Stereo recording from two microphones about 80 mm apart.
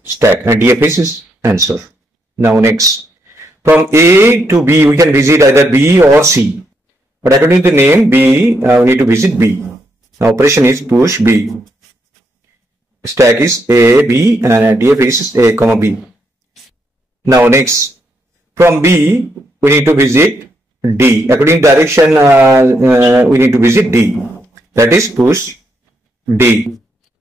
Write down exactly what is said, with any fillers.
stack, and D F S is answer. Now next, from A to B, we can visit either B or C. But according to the name B, uh, we need to visit B. Now operation is push B. Stack is A, B, and D F S is A, comma B. Now next, from B, we need to visit D. According to direction, uh, uh, we need to visit D. That is push D.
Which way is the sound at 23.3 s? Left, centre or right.
Right.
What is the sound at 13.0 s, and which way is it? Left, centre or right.
A man's voice, right.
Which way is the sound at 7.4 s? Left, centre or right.
Right.